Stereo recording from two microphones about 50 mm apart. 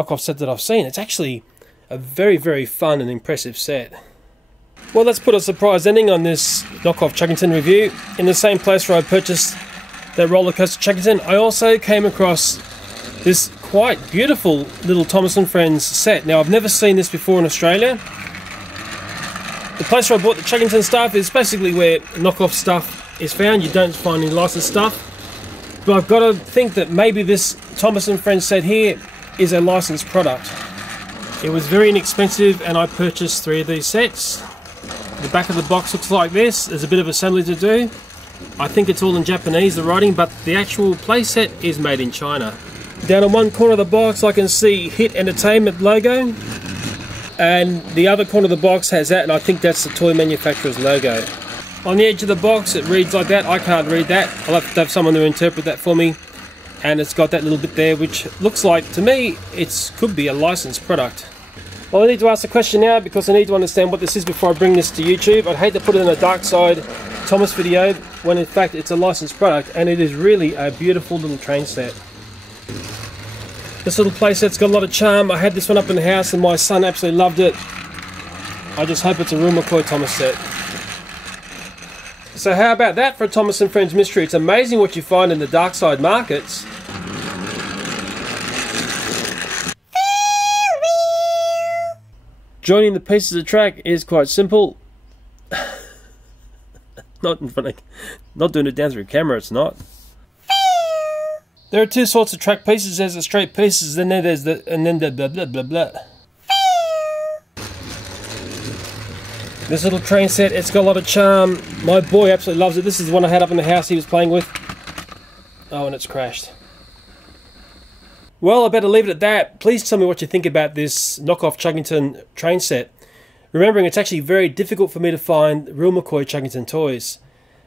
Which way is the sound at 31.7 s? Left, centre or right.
Centre.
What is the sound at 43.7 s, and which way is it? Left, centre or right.
Speech, centre.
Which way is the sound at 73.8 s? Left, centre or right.
Centre.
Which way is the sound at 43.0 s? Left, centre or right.
Centre.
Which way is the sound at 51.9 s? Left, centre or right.
Centre.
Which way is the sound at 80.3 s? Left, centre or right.
Right.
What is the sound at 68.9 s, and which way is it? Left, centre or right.
Speech, centre.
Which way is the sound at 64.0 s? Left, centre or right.
Centre.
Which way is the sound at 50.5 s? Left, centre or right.
Left.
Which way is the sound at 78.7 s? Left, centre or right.
Centre.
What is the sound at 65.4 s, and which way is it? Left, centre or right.
Speech, right.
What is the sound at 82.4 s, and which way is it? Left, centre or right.
Speech, centre.